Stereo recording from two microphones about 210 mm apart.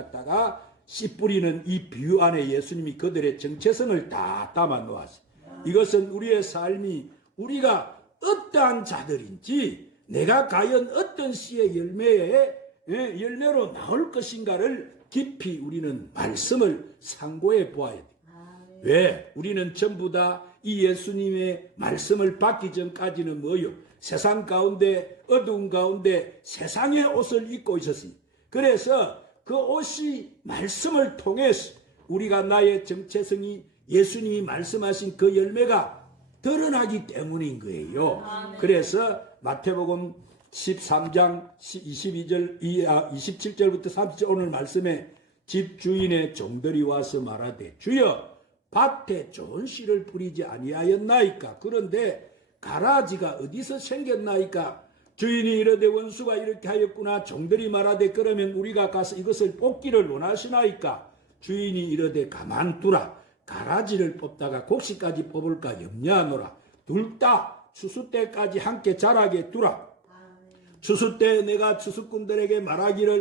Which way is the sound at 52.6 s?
50° left (ahead or behind).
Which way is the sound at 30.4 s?
55° left (ahead or behind).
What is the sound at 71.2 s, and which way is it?
A man's voice, 50° left (ahead or behind).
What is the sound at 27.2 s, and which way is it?
A man's voice, 45° left (ahead or behind).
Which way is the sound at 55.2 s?
50° left (ahead or behind).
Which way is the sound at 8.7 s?
65° left (ahead or behind).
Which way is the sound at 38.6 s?
50° left (ahead or behind).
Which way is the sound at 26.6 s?
65° left (ahead or behind).